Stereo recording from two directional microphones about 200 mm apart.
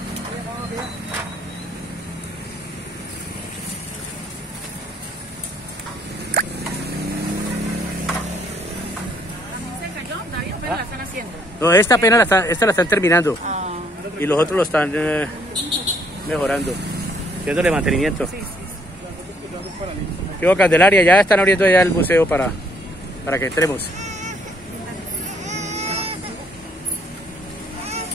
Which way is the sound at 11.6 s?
15° left (ahead or behind).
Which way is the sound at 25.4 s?
35° right (ahead or behind).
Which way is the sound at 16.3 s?
5° left (ahead or behind).